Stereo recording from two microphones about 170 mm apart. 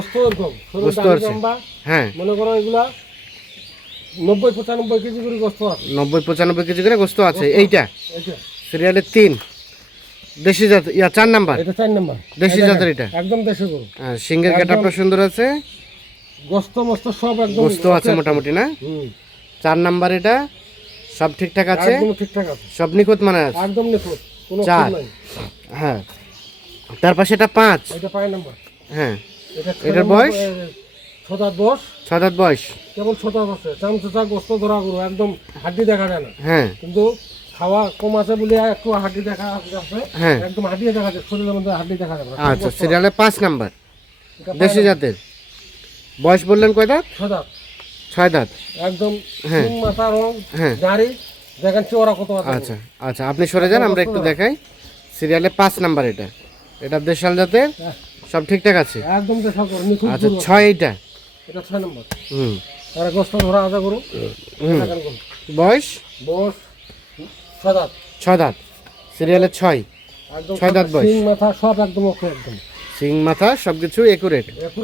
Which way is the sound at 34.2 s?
30° right (ahead or behind).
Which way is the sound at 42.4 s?
Centre (ahead or behind).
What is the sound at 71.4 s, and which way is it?
Speech, 30° left (ahead or behind).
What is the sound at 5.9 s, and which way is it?
Speech, 5° left (ahead or behind).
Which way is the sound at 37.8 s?
20° right (ahead or behind).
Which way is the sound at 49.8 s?
20° left (ahead or behind).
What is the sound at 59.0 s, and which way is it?
Speech, 55° left (ahead or behind).